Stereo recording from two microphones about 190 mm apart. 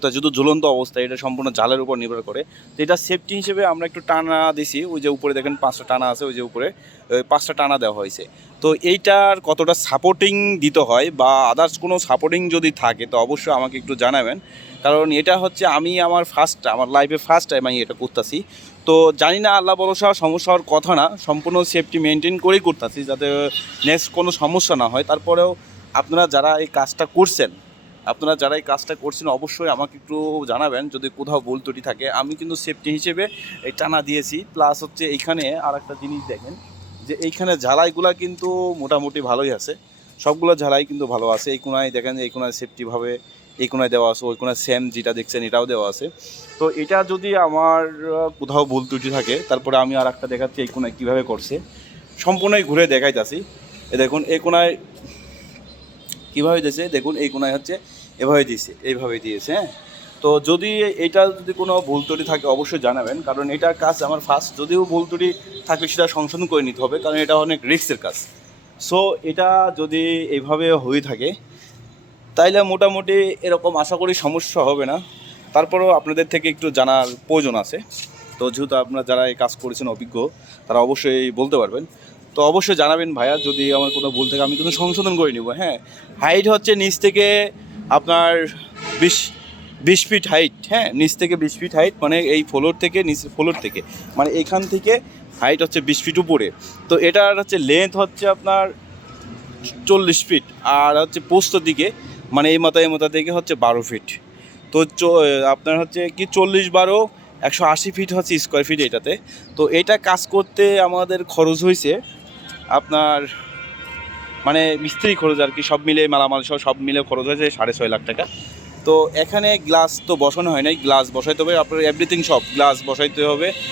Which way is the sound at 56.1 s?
10° right (ahead or behind).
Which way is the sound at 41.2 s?
15° right (ahead or behind).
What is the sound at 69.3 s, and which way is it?
A man's voice, 15° right (ahead or behind).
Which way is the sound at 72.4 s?
Centre (ahead or behind).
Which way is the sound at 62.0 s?
15° right (ahead or behind).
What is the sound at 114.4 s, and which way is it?
Speech, 5° right (ahead or behind).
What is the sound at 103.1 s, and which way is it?
Speech, 5° right (ahead or behind).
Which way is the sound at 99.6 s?
10° right (ahead or behind).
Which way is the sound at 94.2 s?
20° right (ahead or behind).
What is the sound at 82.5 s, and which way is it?
Speech, 5° right (ahead or behind).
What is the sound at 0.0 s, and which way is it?
Speech, 5° right (ahead or behind).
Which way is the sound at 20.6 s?
10° right (ahead or behind).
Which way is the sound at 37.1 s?
25° right (ahead or behind).